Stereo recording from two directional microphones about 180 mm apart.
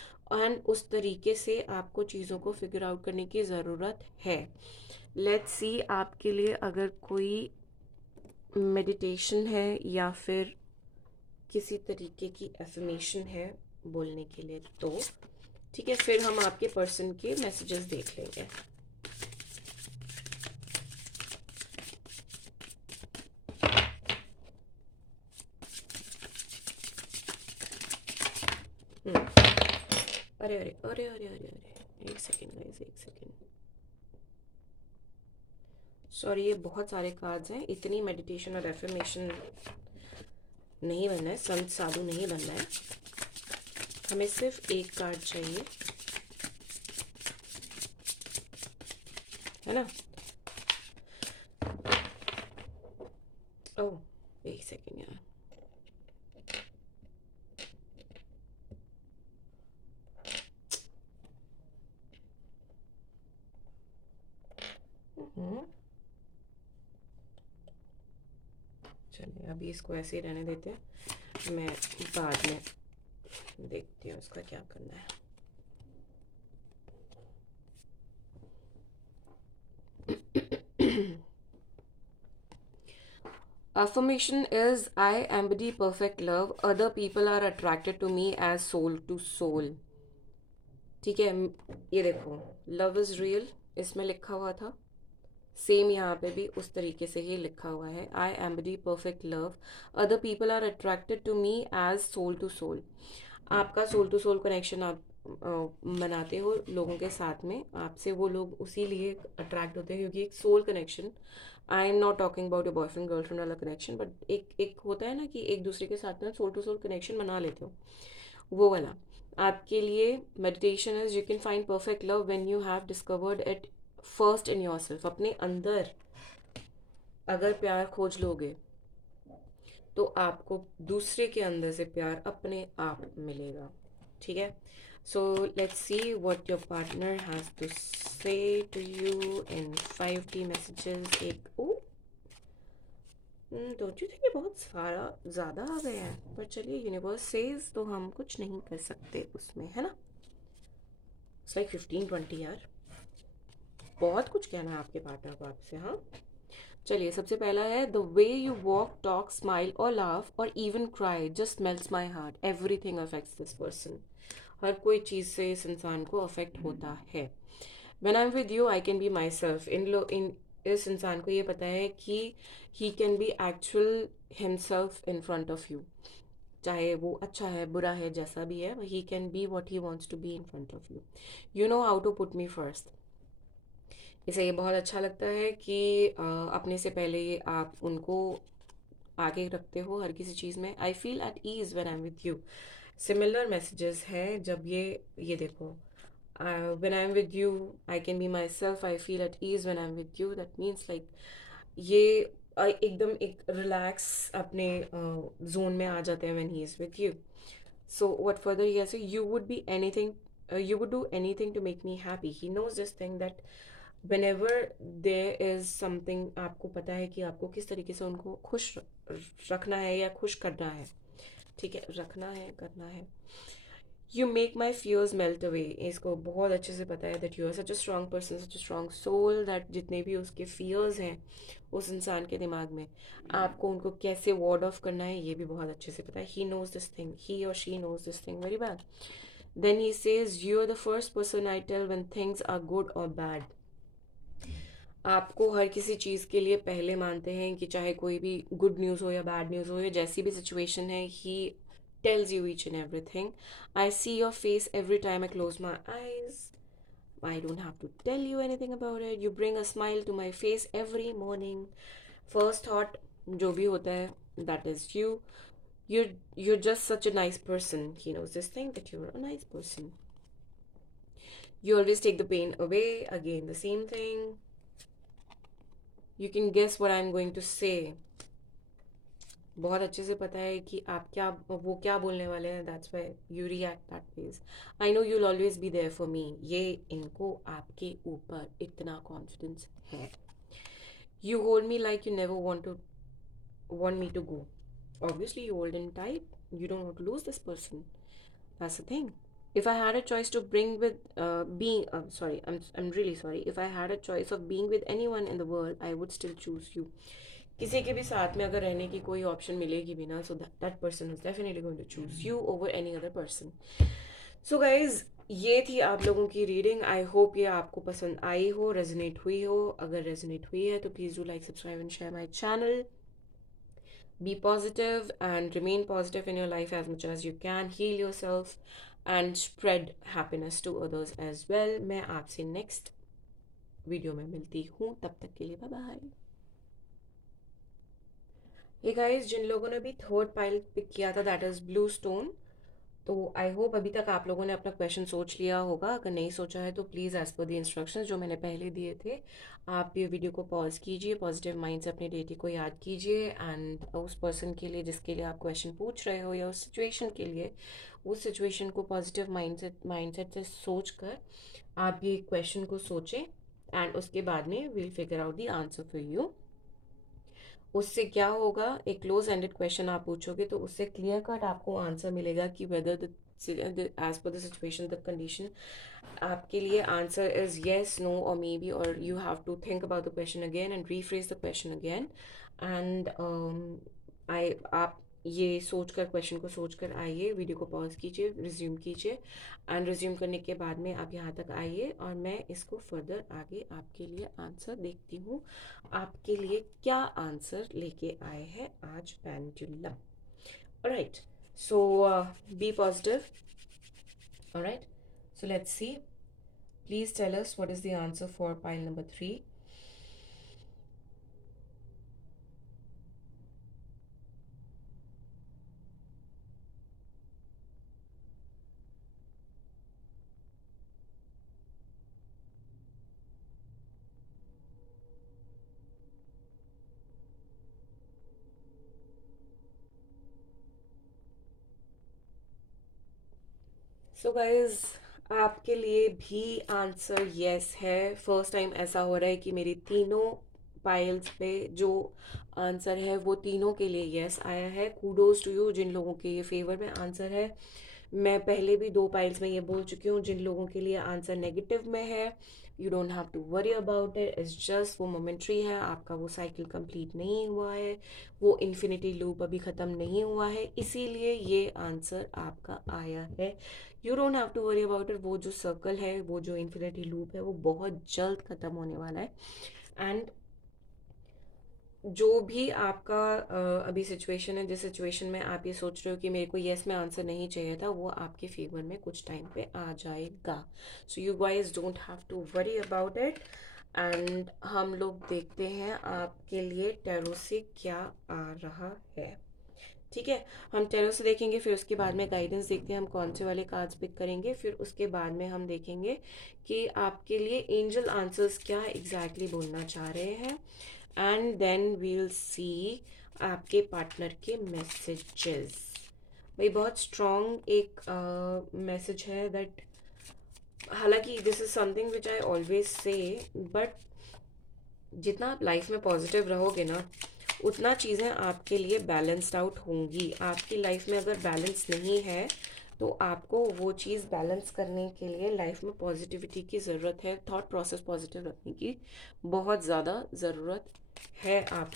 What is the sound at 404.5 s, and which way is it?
A woman's voice, 45° left (ahead or behind).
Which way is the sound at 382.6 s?
45° left (ahead or behind).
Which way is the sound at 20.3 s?
10° left (ahead or behind).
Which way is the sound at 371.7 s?
35° left (ahead or behind).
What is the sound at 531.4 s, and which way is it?
Speech, 40° left (ahead or behind).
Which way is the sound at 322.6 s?
40° left (ahead or behind).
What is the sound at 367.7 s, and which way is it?
Speech, 40° left (ahead or behind).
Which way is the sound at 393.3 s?
35° left (ahead or behind).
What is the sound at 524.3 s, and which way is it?
Speech, 20° left (ahead or behind).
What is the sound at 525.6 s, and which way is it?
Speech, 40° left (ahead or behind).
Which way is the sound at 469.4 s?
40° left (ahead or behind).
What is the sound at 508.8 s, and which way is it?
Speech, 45° left (ahead or behind).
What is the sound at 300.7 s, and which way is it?
A woman's voice, 30° left (ahead or behind).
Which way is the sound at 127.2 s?
35° left (ahead or behind).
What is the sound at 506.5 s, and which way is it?
A woman's voice, 45° left (ahead or behind).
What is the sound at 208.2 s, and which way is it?
Speech, 30° left (ahead or behind).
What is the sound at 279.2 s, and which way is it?
A woman's voice, 35° left (ahead or behind).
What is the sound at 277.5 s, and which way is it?
Speech, 35° left (ahead or behind).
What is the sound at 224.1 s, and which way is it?
Speech, 30° left (ahead or behind).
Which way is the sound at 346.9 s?
50° left (ahead or behind).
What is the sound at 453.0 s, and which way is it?
Speech, 25° left (ahead or behind).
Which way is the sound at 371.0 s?
25° left (ahead or behind).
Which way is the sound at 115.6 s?
30° left (ahead or behind).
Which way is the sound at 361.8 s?
40° left (ahead or behind).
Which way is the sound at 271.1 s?
30° left (ahead or behind).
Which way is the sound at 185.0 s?
35° left (ahead or behind).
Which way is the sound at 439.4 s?
40° left (ahead or behind).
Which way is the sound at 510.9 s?
45° left (ahead or behind).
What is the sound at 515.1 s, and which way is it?
Speech, 40° left (ahead or behind).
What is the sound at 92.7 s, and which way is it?
Speech, 30° left (ahead or behind).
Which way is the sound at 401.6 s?
40° left (ahead or behind).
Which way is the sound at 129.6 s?
30° left (ahead or behind).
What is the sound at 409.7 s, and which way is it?
Snort, 45° left (ahead or behind).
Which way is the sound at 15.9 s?
40° left (ahead or behind).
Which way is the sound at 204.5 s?
40° left (ahead or behind).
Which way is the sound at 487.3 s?
35° left (ahead or behind).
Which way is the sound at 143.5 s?
35° left (ahead or behind).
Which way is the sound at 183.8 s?
35° left (ahead or behind).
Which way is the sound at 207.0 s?
35° left (ahead or behind).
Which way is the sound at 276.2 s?
30° left (ahead or behind).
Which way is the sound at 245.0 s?
35° left (ahead or behind).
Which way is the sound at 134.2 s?
40° left (ahead or behind).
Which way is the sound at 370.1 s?
35° left (ahead or behind).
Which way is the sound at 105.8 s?
30° left (ahead or behind).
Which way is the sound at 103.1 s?
35° left (ahead or behind).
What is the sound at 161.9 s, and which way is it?
A woman's voice, 20° left (ahead or behind).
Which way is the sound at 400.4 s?
35° left (ahead or behind).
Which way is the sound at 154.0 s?
25° left (ahead or behind).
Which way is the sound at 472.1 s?
35° left (ahead or behind).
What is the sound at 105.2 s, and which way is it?
Speech, 20° left (ahead or behind).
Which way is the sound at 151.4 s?
25° left (ahead or behind).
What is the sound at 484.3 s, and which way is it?
Speech, 25° left (ahead or behind).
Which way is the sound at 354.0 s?
25° left (ahead or behind).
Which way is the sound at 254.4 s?
35° left (ahead or behind).